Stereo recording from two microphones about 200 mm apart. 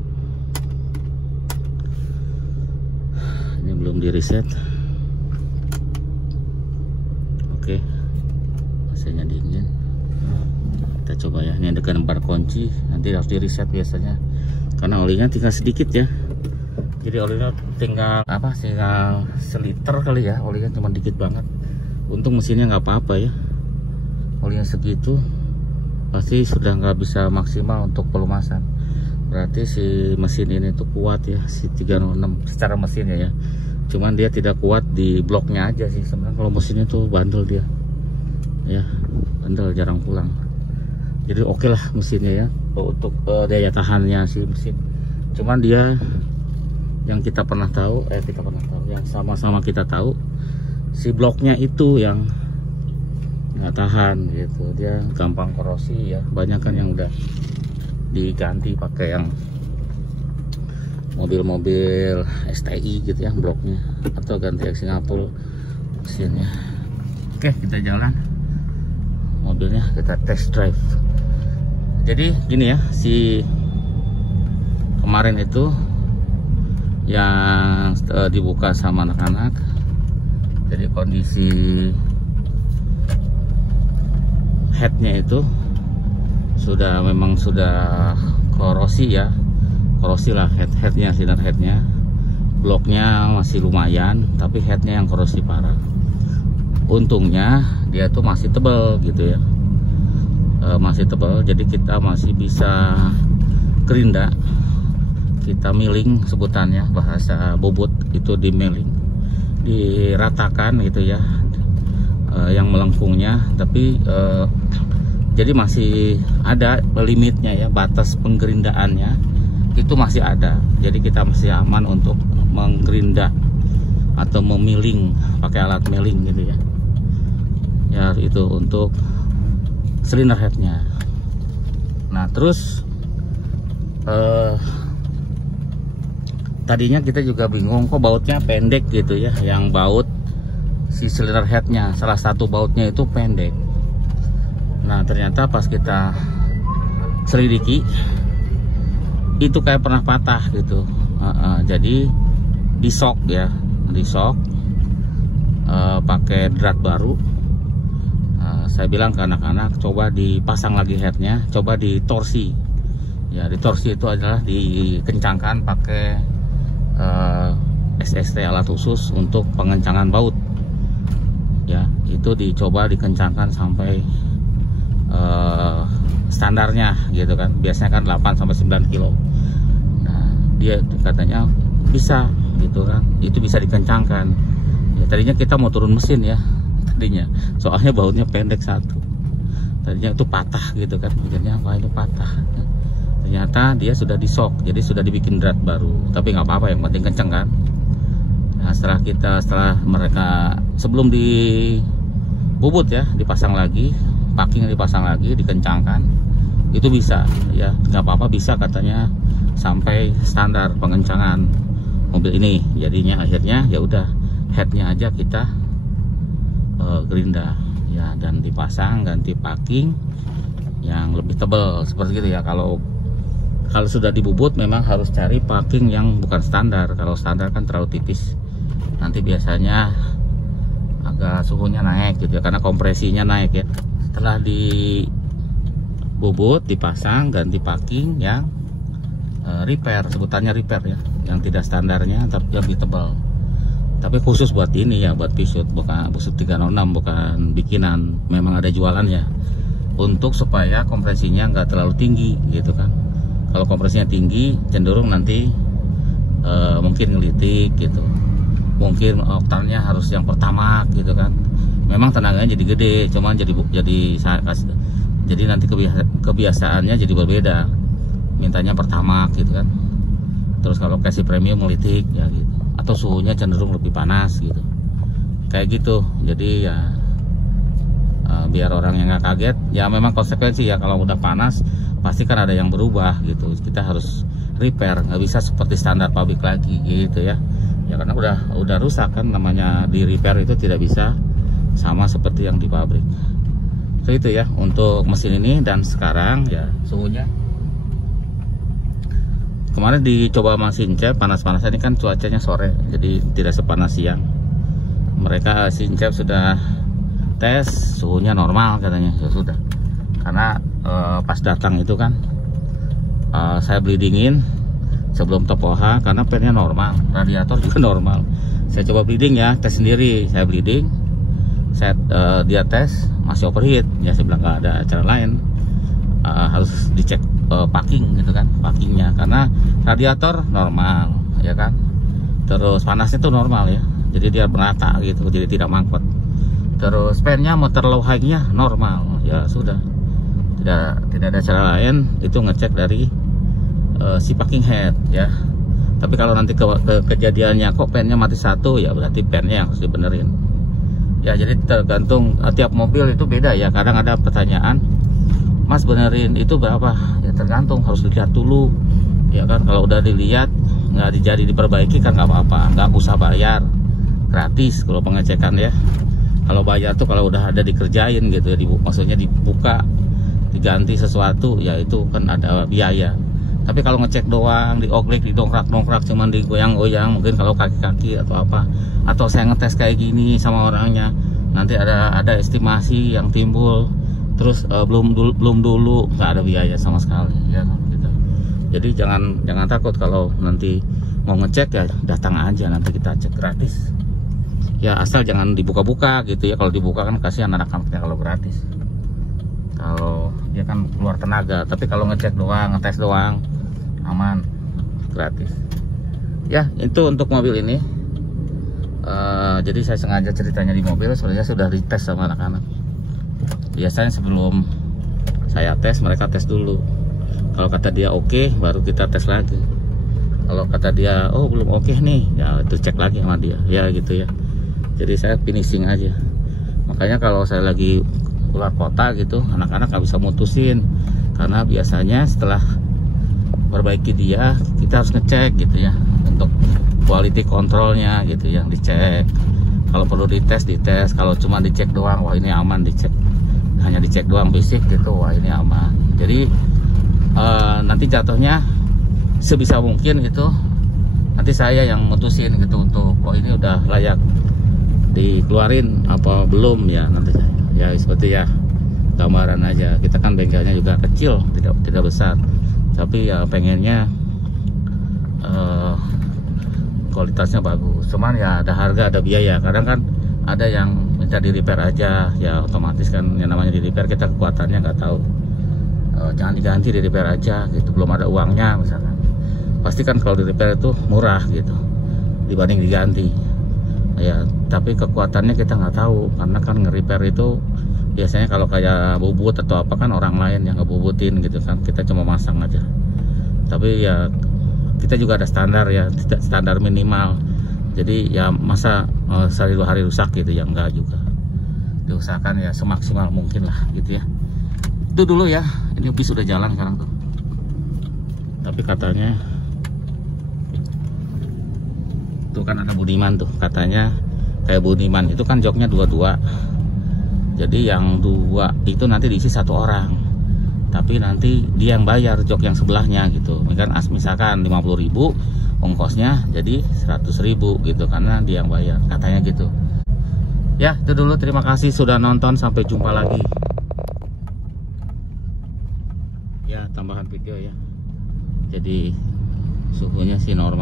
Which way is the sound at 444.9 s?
15° left (ahead or behind).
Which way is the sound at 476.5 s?
30° left (ahead or behind).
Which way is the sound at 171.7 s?
30° left (ahead or behind).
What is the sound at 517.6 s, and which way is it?
Speech, 30° left (ahead or behind).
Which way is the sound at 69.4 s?
30° left (ahead or behind).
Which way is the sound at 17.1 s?
35° left (ahead or behind).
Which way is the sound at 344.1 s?
35° left (ahead or behind).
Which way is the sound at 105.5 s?
30° left (ahead or behind).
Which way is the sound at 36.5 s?
35° left (ahead or behind).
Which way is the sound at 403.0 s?
25° left (ahead or behind).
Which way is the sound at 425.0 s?
30° left (ahead or behind).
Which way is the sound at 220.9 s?
30° left (ahead or behind).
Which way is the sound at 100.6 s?
30° left (ahead or behind).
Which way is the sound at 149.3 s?
30° left (ahead or behind).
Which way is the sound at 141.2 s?
25° left (ahead or behind).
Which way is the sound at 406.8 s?
35° left (ahead or behind).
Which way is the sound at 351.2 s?
30° left (ahead or behind).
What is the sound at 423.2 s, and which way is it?
Speech, 35° left (ahead or behind).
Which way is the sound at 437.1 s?
30° left (ahead or behind).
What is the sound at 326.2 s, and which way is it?
Speech, 35° left (ahead or behind).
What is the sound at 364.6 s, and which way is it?
Speech, 35° left (ahead or behind).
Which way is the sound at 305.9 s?
30° left (ahead or behind).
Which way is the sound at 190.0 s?
30° left (ahead or behind).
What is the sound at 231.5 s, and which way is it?
Speech, 5° left (ahead or behind).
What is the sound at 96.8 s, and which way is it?
Speech, 30° left (ahead or behind).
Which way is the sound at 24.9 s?
40° left (ahead or behind).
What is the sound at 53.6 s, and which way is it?
Speech, 35° left (ahead or behind).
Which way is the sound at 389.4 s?
30° left (ahead or behind).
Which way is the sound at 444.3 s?
30° left (ahead or behind).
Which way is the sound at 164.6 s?
30° left (ahead or behind).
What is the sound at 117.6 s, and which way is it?
Speech, 35° left (ahead or behind).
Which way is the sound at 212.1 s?
30° left (ahead or behind).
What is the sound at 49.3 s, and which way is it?
Speech, 35° left (ahead or behind).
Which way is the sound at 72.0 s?
20° left (ahead or behind).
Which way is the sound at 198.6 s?
30° left (ahead or behind).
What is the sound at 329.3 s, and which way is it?
Speech, 30° left (ahead or behind).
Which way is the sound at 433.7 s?
30° left (ahead or behind).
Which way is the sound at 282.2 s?
35° left (ahead or behind).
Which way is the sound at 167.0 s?
15° left (ahead or behind).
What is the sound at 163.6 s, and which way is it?
Speech, 30° left (ahead or behind).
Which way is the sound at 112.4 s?
30° left (ahead or behind).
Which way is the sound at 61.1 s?
25° left (ahead or behind).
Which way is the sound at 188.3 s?
30° left (ahead or behind).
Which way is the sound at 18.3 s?
25° left (ahead or behind).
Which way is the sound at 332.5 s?
35° left (ahead or behind).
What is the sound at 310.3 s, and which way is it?
Speech, 10° left (ahead or behind).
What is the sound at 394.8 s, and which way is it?
Speech, 35° left (ahead or behind).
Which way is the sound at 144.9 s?
35° left (ahead or behind).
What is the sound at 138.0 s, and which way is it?
Speech, 30° left (ahead or behind).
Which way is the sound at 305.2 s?
35° left (ahead or behind).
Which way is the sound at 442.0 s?
15° left (ahead or behind).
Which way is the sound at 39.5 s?
30° left (ahead or behind).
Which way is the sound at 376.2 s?
35° left (ahead or behind).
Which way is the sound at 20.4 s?
20° left (ahead or behind).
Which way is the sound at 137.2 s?
20° left (ahead or behind).